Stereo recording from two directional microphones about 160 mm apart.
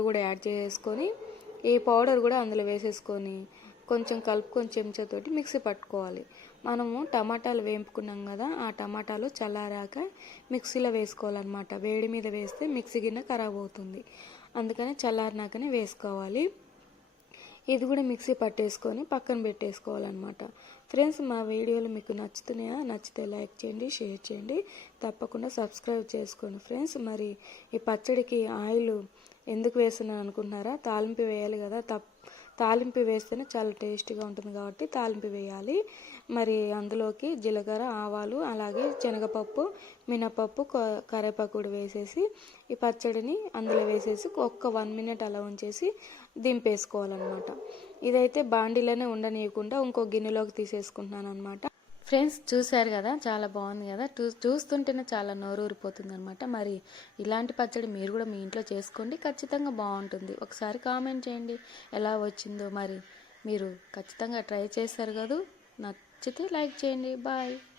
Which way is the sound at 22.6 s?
25° left (ahead or behind).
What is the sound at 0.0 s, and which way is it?
Speech, 30° left (ahead or behind).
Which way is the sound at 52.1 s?
30° left (ahead or behind).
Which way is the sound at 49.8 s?
5° left (ahead or behind).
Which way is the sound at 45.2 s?
20° left (ahead or behind).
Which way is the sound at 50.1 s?
20° left (ahead or behind).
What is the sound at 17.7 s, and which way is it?
Speech, 25° left (ahead or behind).